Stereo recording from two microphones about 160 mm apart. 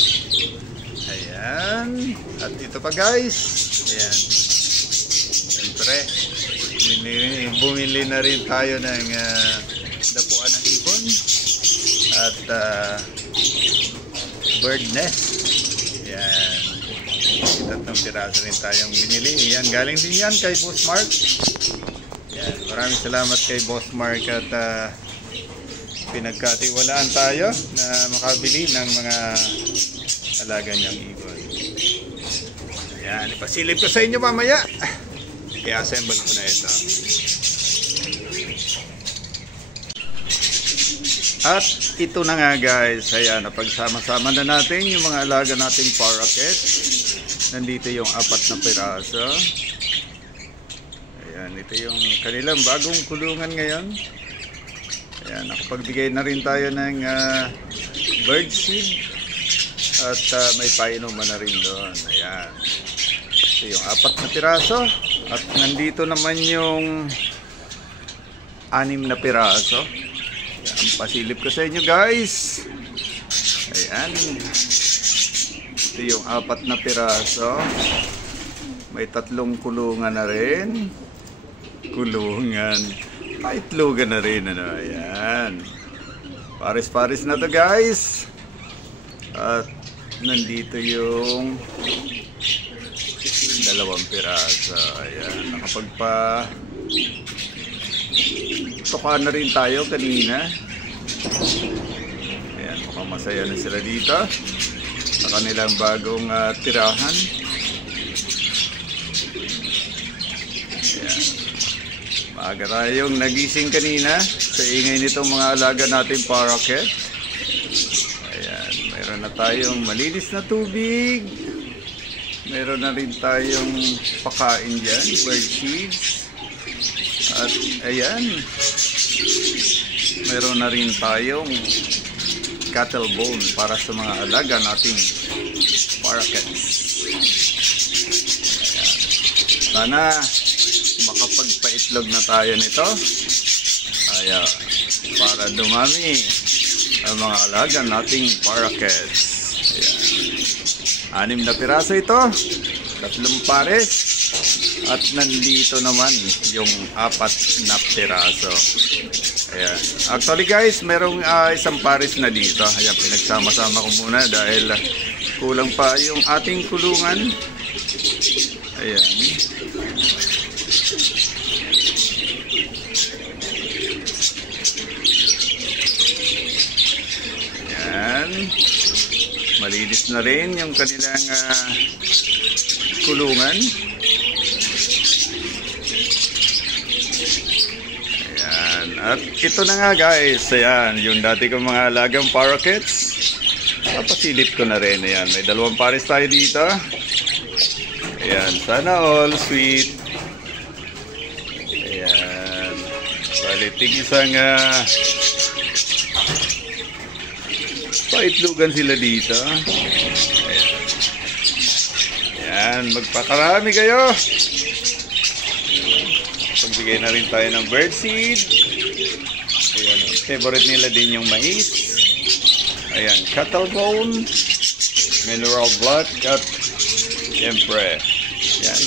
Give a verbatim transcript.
Ayan. At ito pa guys. Ayan. Siyempre, bumili na rin tayo ng uh, dapuan ng ibon. At uh, bird nest. Ayan. Tatlong piraso rin tayong binili. Ayan. Galing din yan kay Boss Mark. Ayan. Maraming salamat kay Boss Mark at uh, pinagkatiwalaan tayo na makabili ng mga alaga niyang ibon. Ayan, ipasilip ko sa inyo mamaya. I-assemble ko na ito. At ito na nga guys, ayan, napagsama-sama na natin yung mga alaga nating parakeet. Nandito yung apat na piraso. Ayan, ito yung kanilang bagong kulungan ngayon. Ayan, nakapagbigay na rin tayo ng uh, bird seed at uh, may painuman na rin doon. Ayan, ito yung apat na piraso at nandito naman yung anim na piraso. Ayan, pasilip ko sa inyo guys. Ayan, ito yung apat na piraso, may tatlong kulungan na rin. Kulungan, paitlogan na rin, ano, ayan. Paris-paris na to guys. At nandito yung dalawang piraso. Ayan, nakapagpa tuka na rin tayo kanina. Ayan, mukhang masaya na sila dito sa kanilang bagong uh, tirahan. Ayan, maaga tayong nagising kanina sa ingay nitong mga alaga natin parakeet. Ayan, mayroon na tayong malinis na tubig. Mayroon na rin tayong pakain dyan, bird seeds. At ayan, mayroon na rin tayong cattle bone para sa mga alaga nating parakeets. Ayan, sana makapagpaitlog na tayo nito. Ayan, para dumami ang mga alaga nating parakeets. Ayan, anim na piraso ito, tatlong pares, at nandito naman yung apat na piraso. Ayan, actually guys, merong uh, isang pares na dito. Ayan, pinagsama-sama ko muna dahil kulang pa yung ating kulungan. Ayan, malinis na rin yung kanilang uh, kulungan. Ayan, at ito na nga guys. Ayan, yung dati kong mga alagang parakeets, napasilip ko na rin. Ayan, may dalawang pares tayo dito. Ayan, sana all sweet. Ayan, balitig isang uh, paitlugan sila dito. Ayan. Ayan, magpakarami kayo. Pagbigay na rin tayo ng bird seed. Ayan, favorite nila din yung mais. Ayan, cattle bone, mineral blood, at siyempre, ayan,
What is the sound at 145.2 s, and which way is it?
Speech, 35° right (ahead or behind).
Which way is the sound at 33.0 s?
10° left (ahead or behind).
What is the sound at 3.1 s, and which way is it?
Speech, 5° left (ahead or behind).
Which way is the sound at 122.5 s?
20° right (ahead or behind).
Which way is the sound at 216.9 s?
5° left (ahead or behind).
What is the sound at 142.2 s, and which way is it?
Speech, 25° right (ahead or behind).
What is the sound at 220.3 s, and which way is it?
Speech, 5° left (ahead or behind).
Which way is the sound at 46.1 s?
Centre (ahead or behind).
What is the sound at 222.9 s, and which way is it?
Speech, 5° left (ahead or behind).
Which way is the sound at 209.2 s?
5° right (ahead or behind).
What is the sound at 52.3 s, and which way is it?
Speech, 5° left (ahead or behind).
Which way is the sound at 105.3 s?
20° right (ahead or behind).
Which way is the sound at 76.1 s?
10° right (ahead or behind).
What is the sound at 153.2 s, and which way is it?
Speech, 35° right (ahead or behind).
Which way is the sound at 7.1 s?
5° left (ahead or behind).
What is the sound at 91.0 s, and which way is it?
Speech, 20° right (ahead or behind).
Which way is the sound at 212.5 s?
5° left (ahead or behind).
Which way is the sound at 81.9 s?
10° right (ahead or behind).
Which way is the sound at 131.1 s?
5° right (ahead or behind).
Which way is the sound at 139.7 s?
25° right (ahead or behind).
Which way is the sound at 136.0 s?
20° right (ahead or behind).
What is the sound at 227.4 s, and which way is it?
Speech, centre (ahead or behind).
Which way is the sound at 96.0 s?
15° right (ahead or behind).